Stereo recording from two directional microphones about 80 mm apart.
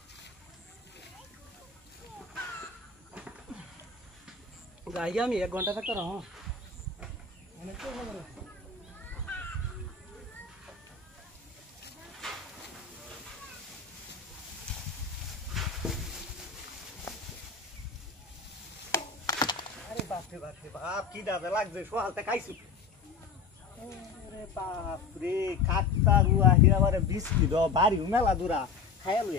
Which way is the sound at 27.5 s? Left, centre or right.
Right.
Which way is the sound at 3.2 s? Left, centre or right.
Centre.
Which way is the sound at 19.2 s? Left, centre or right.
Left.